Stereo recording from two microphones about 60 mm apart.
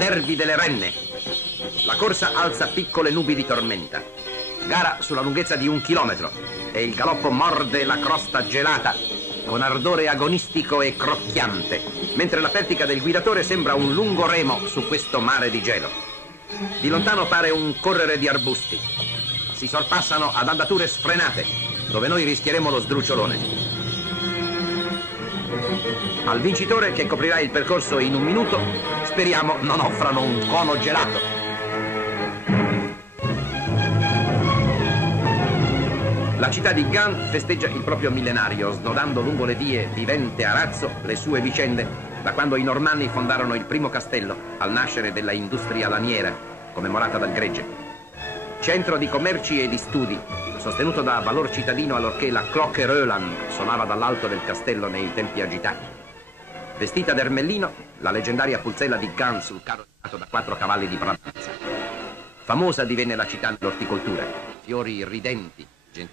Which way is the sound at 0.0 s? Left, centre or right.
Left.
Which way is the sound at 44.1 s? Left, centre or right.
Left.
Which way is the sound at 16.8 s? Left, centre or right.
Left.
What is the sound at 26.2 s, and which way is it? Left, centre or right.
Speech, left.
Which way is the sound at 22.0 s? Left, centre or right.
Left.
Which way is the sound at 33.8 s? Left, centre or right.
Left.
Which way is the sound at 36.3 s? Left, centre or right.
Left.